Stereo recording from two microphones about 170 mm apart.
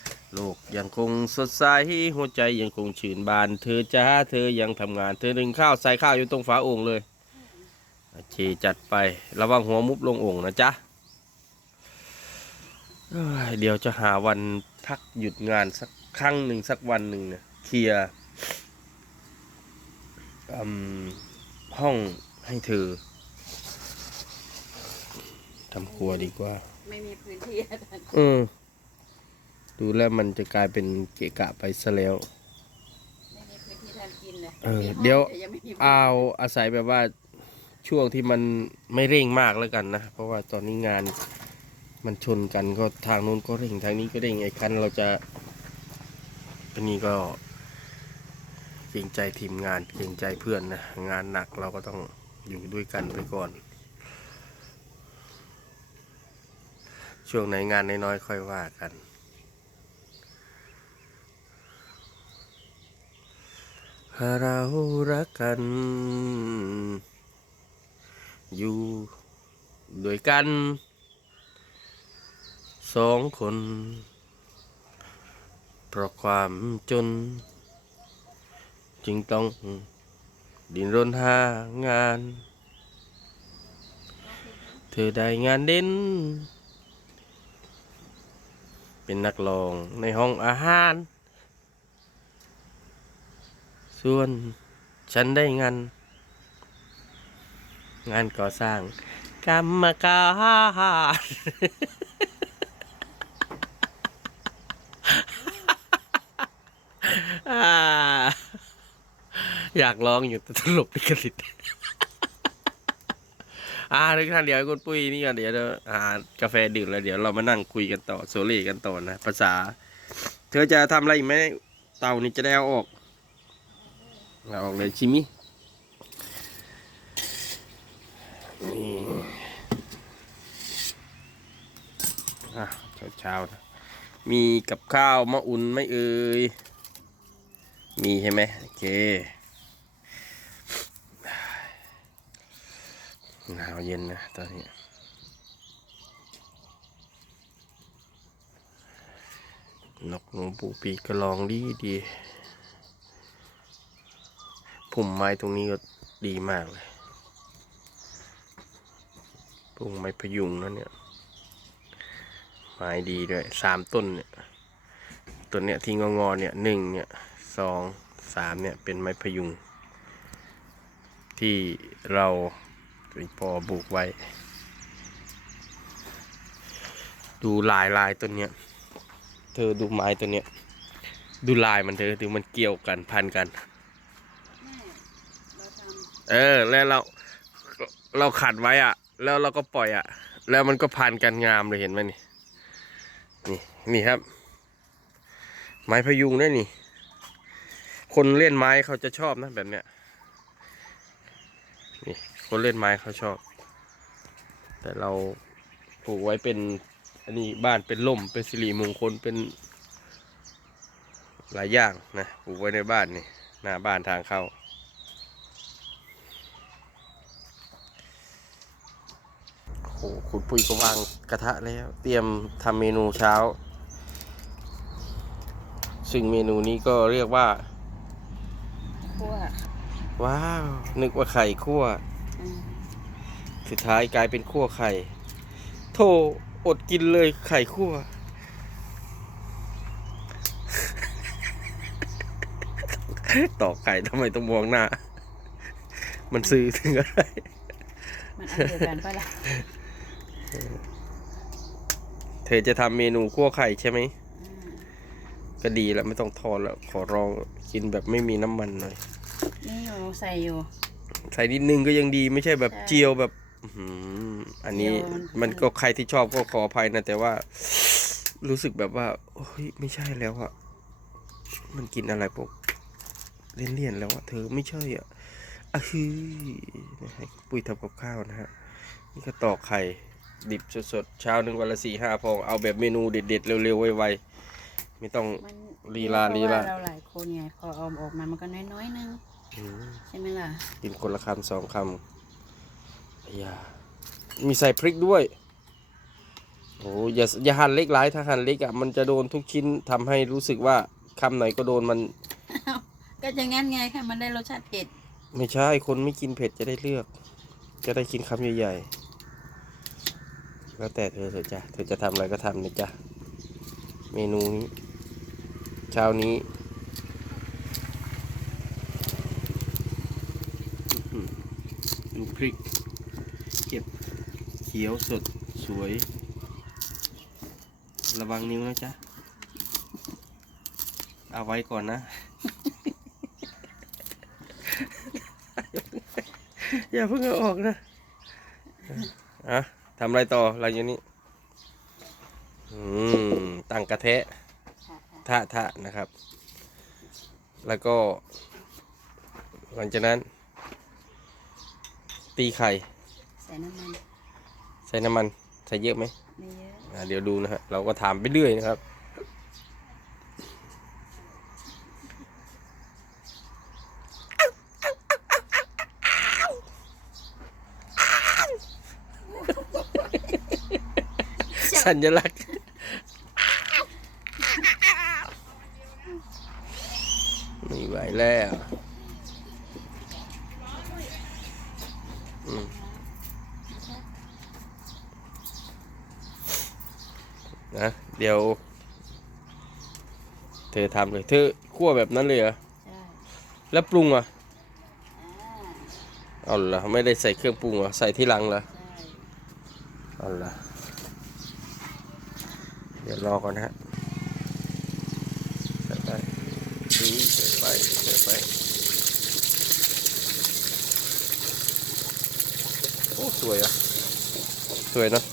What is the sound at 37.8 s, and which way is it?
Speech, 80° left.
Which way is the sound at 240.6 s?
15° left (ahead or behind).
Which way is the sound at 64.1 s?
15° left (ahead or behind).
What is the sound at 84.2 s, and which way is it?
Speech, 35° left (ahead or behind).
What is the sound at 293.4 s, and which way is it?
Speech, 10° left (ahead or behind).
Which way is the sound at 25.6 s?
50° left (ahead or behind).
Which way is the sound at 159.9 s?
15° left (ahead or behind).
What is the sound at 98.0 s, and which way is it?
Speech, 35° left (ahead or behind).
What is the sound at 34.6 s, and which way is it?
Speech, 75° left (ahead or behind).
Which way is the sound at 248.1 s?
20° left (ahead or behind).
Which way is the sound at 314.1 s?
5° left (ahead or behind).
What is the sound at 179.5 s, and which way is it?
Speech, 40° left (ahead or behind).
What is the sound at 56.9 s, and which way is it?
Speech, 25° left (ahead or behind).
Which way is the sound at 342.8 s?
10° left (ahead or behind).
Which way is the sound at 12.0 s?
35° left (ahead or behind).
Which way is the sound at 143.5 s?
20° left (ahead or behind).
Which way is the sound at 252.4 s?
15° left (ahead or behind).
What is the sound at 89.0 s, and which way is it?
Speech, 35° left (ahead or behind).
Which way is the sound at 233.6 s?
Centre (ahead or behind).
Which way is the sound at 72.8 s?
35° left (ahead or behind).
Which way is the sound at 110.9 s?
40° left (ahead or behind).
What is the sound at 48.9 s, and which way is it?
Speech, 20° left (ahead or behind).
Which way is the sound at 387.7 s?
5° left (ahead or behind).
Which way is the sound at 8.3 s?
30° left (ahead or behind).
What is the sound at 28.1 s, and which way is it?
Speech, 70° left (ahead or behind).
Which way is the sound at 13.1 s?
30° left (ahead or behind).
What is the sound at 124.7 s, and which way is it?
Speech, 15° right (ahead or behind).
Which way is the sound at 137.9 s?
15° left (ahead or behind).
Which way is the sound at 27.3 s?
20° left (ahead or behind).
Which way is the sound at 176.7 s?
40° left (ahead or behind).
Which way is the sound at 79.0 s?
40° left (ahead or behind).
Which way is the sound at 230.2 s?
Centre (ahead or behind).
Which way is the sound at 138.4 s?
15° left (ahead or behind).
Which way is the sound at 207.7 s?
30° left (ahead or behind).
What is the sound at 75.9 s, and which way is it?
Speech, 25° left (ahead or behind).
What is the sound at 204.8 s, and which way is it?
Speech, 15° left (ahead or behind).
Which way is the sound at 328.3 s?
10° right (ahead or behind).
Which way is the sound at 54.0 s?
25° left (ahead or behind).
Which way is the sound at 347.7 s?
10° left (ahead or behind).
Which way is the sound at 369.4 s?
30° left (ahead or behind).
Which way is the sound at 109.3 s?
40° left (ahead or behind).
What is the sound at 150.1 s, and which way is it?
Speech, 20° left (ahead or behind).